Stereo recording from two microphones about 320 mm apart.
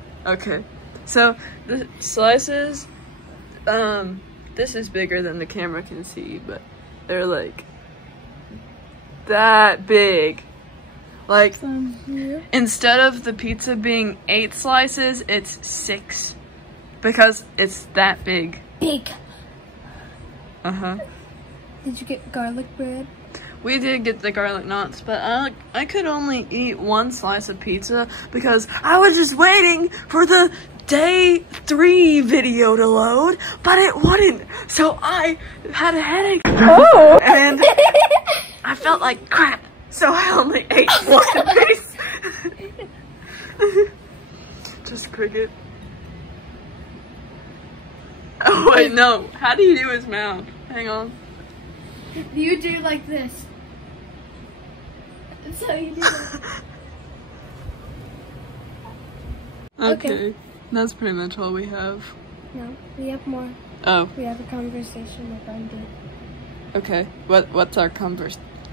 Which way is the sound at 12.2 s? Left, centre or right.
Centre.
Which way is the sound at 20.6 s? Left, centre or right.
Centre.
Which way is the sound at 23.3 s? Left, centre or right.
Centre.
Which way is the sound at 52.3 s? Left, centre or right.
Right.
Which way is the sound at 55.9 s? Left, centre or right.
Centre.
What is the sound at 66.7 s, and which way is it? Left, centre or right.
Speech, centre.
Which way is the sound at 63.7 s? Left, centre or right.
Centre.